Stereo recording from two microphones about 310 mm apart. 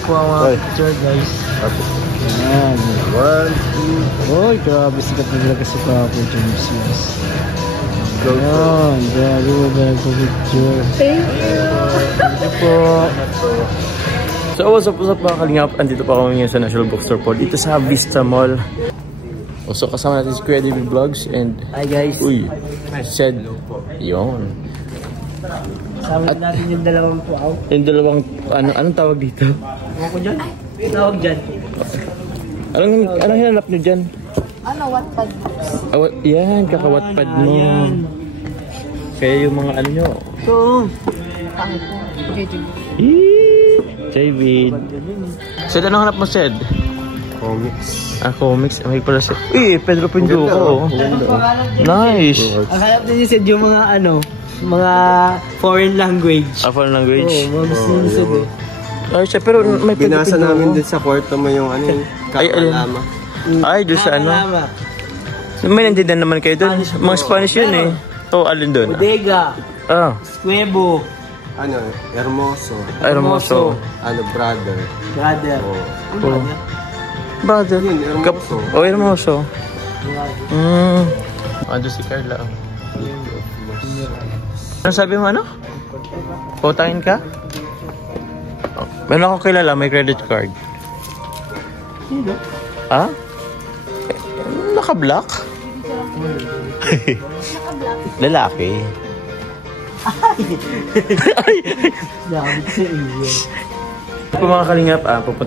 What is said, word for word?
Kuha mga picture guys. Ayan. One, two. Uy, grabe sikat na talaga si Papa James. Ayan. Grabe mo ba nagpa-picture? Thank you. Thank you po. So what's up, what's up mga kalingap? Andito pa kami ngayon sa National Bookstore po. Dito sa Vista Mall. So kasama natin si Kuya D B Vlogs and hi guys. Uy, said yun. Kasama natin yung dalawang puaw. Yung dalawang, ano, anong tawag dito? Ako dyan? Tawag dyan. Anong, anong hinanap nyo dyan? Ano, Wattpad books. Ah, yan, kaka-Wattpad mo. Kaya yung mga ano nyo. Ito. Tango po. J J. David. Sed, anong hanap mo, Sed? Comics. Ah, comics. May pala si... Uy, Pedro Pinduco. Nice. Ang hanap din ni Sed yung mga ano, mga foreign language. Ah, foreign language? Oo, mga gusto ni Sed eh. Ay, siya, pero may Pedro Pinduco. Binasa namin din sa kwarto mo yung ano yung Kakalama. Ay, doon sa ano? May nandiyan naman kayo doon. Mga Spanish yun eh. Oo, alin doon? Bodega. Ah. Escuebo. Ano, Hermoso. Hermoso. Ano, brother. Brother. Oo. Brother. Yun, Hermoso. Oh, Hermoso. Hmm. Ando si Carla. Ano sabi mo ano? Pautahin ka? Oh, meron ako kilala, may credit card. Sino? Ha? Naka-block? Lalaki. Ay! Ay! Mga kalingap, ah,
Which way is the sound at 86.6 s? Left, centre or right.
Centre.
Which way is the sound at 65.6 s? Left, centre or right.
Centre.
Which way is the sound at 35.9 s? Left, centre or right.
Right.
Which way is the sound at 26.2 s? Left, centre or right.
Right.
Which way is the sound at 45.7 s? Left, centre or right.
Centre.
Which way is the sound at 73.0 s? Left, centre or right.
Centre.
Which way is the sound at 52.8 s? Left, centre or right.
Left.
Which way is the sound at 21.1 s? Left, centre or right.
Centre.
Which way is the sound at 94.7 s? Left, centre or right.
Centre.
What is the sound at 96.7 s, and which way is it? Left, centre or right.
Music, centre.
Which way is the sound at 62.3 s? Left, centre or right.
Centre.